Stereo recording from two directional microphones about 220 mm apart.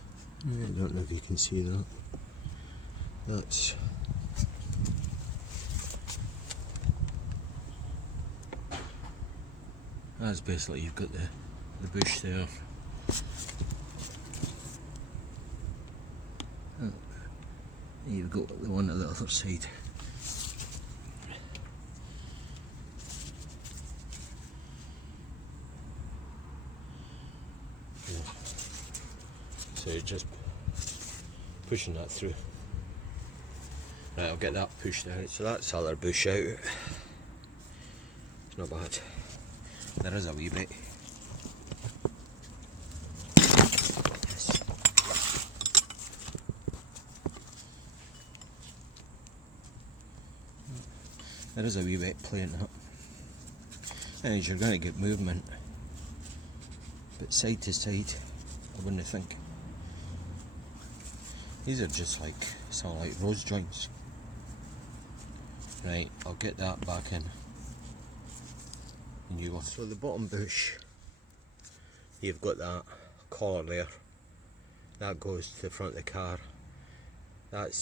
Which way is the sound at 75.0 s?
10° right (ahead or behind).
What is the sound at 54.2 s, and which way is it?
Speech, 20° right (ahead or behind).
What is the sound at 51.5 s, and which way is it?
Speech, 15° right (ahead or behind).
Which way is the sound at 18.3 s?
50° right (ahead or behind).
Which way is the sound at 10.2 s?
45° right (ahead or behind).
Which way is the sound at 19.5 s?
50° right (ahead or behind).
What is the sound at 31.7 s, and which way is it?
Speech, 30° right (ahead or behind).